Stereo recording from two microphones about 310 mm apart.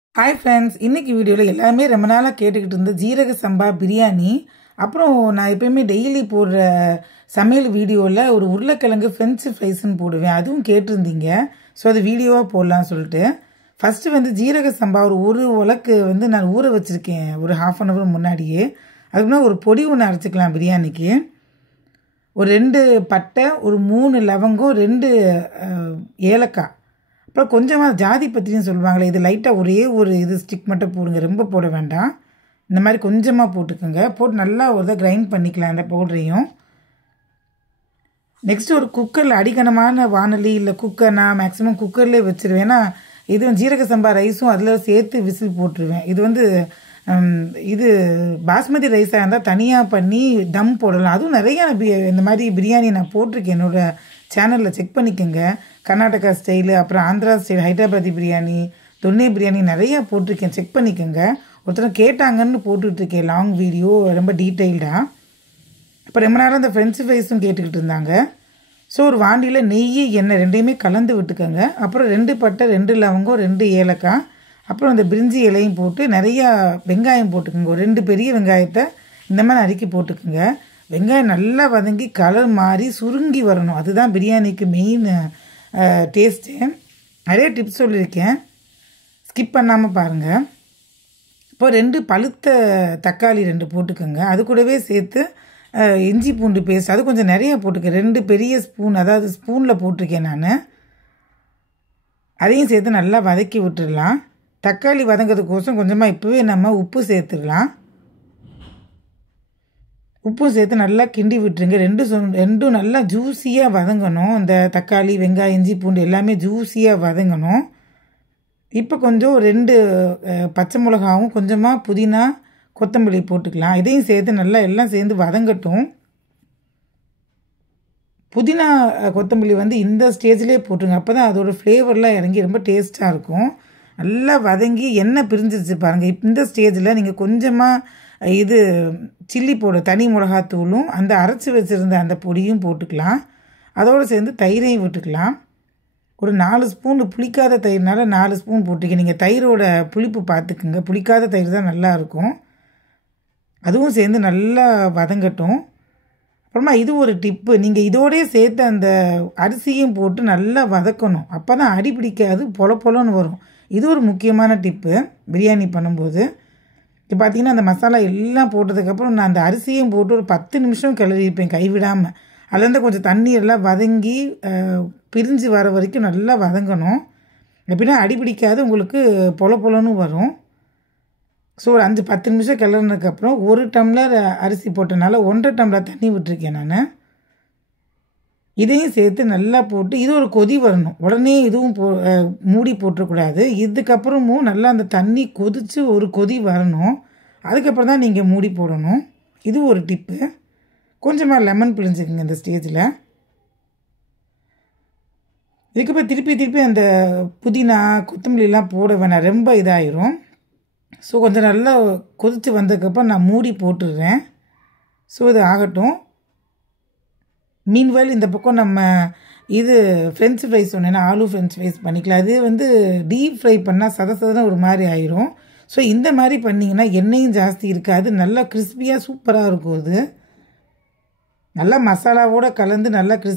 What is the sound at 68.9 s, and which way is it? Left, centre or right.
Speech, centre.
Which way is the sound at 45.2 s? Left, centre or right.
Right.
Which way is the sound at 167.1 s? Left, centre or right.
Centre.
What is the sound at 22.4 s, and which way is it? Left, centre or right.
Speech, centre.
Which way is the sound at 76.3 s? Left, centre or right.
Centre.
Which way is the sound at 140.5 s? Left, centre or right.
Centre.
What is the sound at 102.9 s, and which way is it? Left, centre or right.
A woman's voice, centre.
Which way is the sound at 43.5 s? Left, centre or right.
Centre.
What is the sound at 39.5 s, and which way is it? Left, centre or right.
Speech, right.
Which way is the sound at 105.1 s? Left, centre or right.
Right.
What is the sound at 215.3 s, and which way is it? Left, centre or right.
A woman's voice, centre.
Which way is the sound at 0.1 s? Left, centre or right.
Centre.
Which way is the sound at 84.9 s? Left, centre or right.
Centre.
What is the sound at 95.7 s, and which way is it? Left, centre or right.
Speech, right.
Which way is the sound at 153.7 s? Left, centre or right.
Centre.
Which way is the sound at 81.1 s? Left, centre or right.
Centre.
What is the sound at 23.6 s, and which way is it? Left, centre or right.
Speech, centre.